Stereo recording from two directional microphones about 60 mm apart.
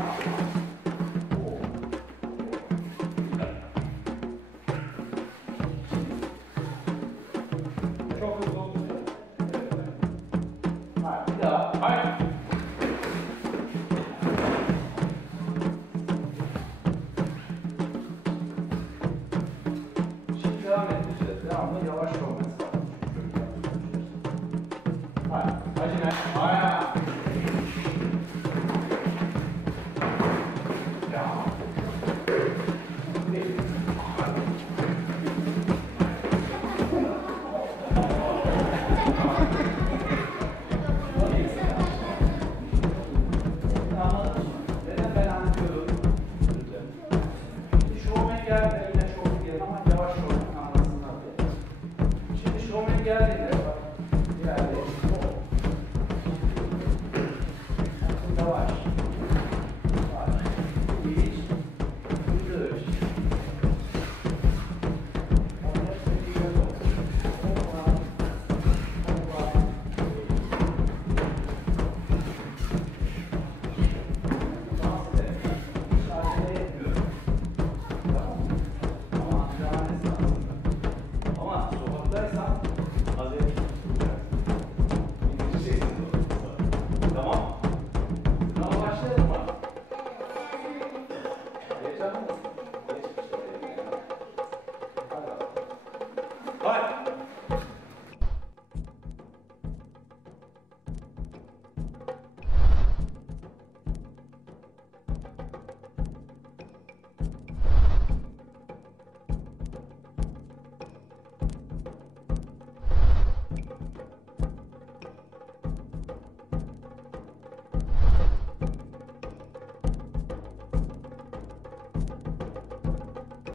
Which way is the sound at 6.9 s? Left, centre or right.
Centre.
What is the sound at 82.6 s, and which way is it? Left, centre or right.
Music, centre.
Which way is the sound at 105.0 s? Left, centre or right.
Centre.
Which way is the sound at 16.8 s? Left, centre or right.
Centre.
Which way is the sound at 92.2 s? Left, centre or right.
Centre.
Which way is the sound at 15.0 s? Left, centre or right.
Centre.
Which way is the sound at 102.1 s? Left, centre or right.
Centre.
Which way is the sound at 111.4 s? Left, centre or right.
Centre.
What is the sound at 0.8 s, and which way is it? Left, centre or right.
Music, centre.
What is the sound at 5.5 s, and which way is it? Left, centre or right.
Music, right.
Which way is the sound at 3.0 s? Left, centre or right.
Centre.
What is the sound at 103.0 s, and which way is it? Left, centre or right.
Music, centre.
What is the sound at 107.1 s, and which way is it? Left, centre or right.
Music, centre.